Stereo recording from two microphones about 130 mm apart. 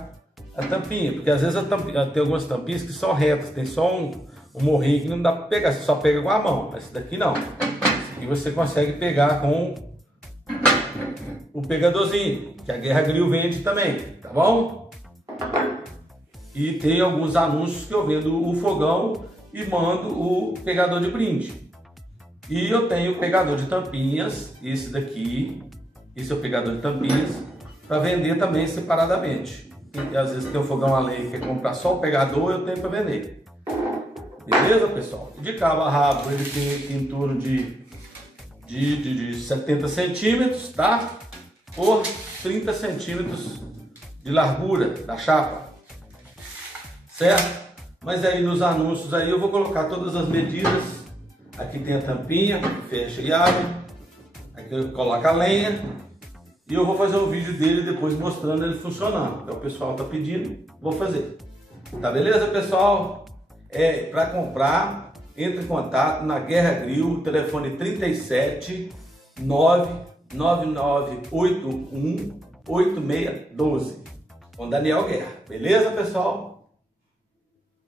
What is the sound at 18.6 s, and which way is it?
A man's voice, 5° right (ahead or behind).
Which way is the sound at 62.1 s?
Centre (ahead or behind).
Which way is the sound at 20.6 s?
10° right (ahead or behind).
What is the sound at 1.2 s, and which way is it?
A man's voice, 5° left (ahead or behind).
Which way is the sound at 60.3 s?
Centre (ahead or behind).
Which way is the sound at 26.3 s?
Centre (ahead or behind).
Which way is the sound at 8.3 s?
10° left (ahead or behind).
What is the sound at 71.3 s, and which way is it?
A man's voice, centre (ahead or behind).